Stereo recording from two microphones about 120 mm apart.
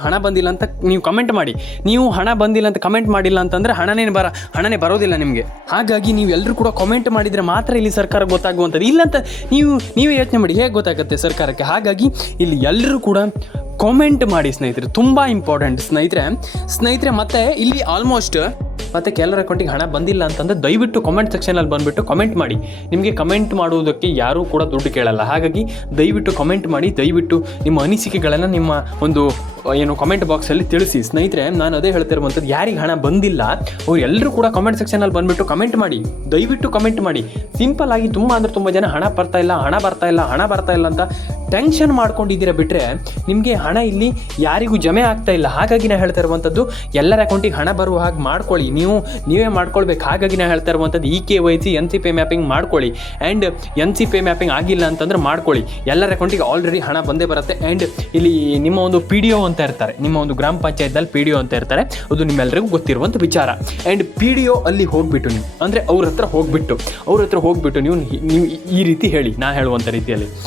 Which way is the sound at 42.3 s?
35° left (ahead or behind).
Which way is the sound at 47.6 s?
30° left (ahead or behind).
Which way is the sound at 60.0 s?
15° left (ahead or behind).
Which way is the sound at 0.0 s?
30° left (ahead or behind).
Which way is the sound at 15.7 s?
30° left (ahead or behind).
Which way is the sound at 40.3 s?
20° left (ahead or behind).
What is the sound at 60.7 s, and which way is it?
Speech, 5° left (ahead or behind).